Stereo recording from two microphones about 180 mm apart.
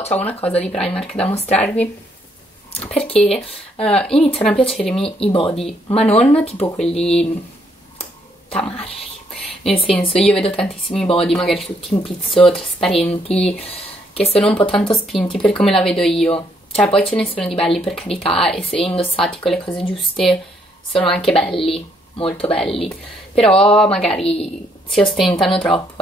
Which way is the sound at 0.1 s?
10° left (ahead or behind).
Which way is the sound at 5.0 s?
30° left (ahead or behind).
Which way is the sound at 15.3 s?
5° left (ahead or behind).